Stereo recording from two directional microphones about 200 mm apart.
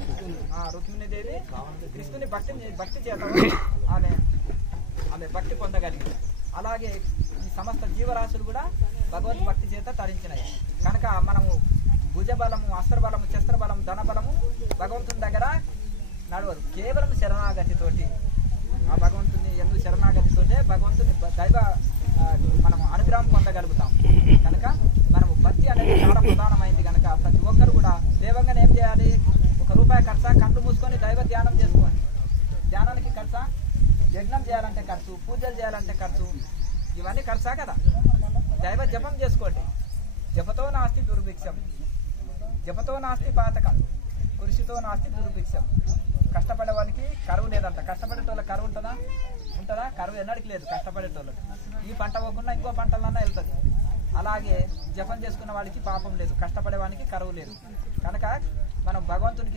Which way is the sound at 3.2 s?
10° right (ahead or behind).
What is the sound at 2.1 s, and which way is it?
Speech, 20° right (ahead or behind).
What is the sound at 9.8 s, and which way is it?
Speech, 20° right (ahead or behind).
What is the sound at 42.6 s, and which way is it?
Speech, 15° right (ahead or behind).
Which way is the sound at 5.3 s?
30° right (ahead or behind).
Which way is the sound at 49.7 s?
25° right (ahead or behind).